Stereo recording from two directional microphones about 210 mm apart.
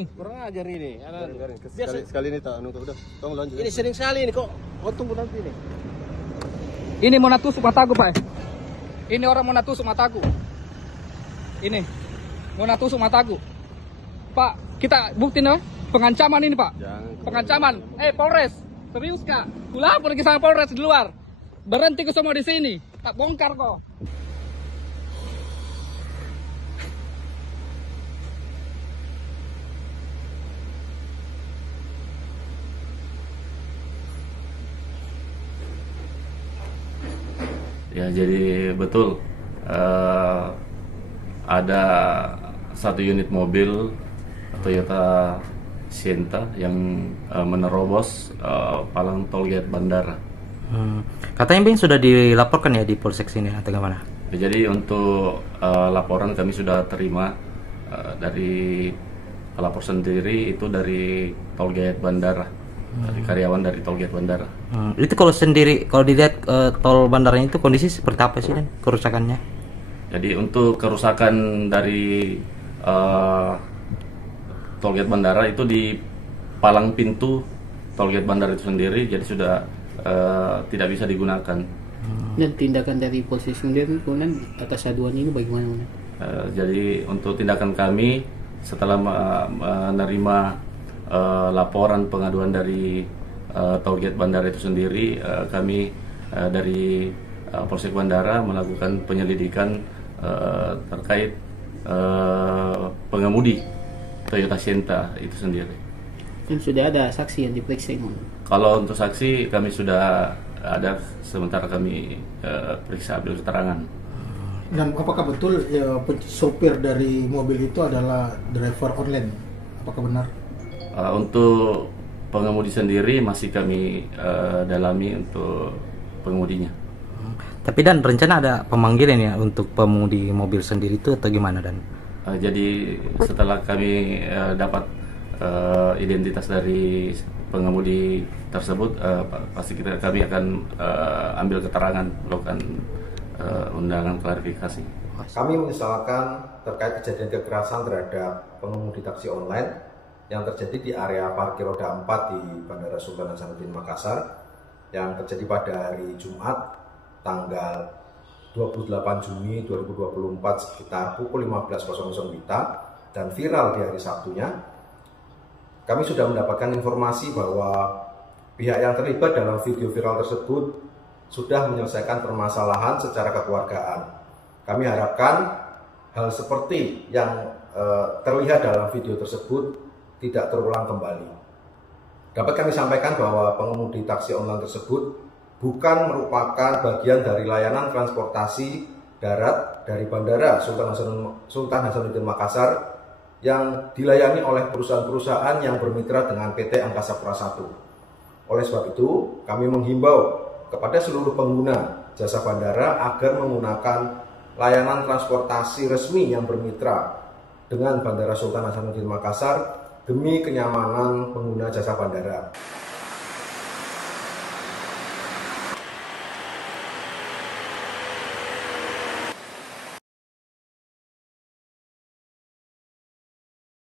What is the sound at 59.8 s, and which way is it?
Speech, 25° right (ahead or behind).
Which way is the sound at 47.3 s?
25° right (ahead or behind).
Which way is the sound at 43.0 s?
25° right (ahead or behind).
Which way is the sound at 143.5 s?
20° right (ahead or behind).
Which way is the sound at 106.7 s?
35° right (ahead or behind).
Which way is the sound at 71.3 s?
Centre (ahead or behind).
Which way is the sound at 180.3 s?
5° right (ahead or behind).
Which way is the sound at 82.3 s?
40° right (ahead or behind).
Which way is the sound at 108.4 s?
20° right (ahead or behind).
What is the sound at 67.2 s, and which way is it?
Speech, 5° right (ahead or behind).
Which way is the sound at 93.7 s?
20° right (ahead or behind).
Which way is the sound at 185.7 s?
5° right (ahead or behind).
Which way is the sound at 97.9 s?
20° right (ahead or behind).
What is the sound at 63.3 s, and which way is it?
Speech, 20° right (ahead or behind).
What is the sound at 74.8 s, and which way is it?
Speech, 20° right (ahead or behind).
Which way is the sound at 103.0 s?
25° right (ahead or behind).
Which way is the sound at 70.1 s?
25° right (ahead or behind).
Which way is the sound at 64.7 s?
5° right (ahead or behind).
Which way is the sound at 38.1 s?
25° right (ahead or behind).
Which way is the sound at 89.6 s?
20° right (ahead or behind).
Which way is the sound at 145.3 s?
5° right (ahead or behind).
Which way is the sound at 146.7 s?
5° right (ahead or behind).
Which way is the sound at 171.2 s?
5° right (ahead or behind).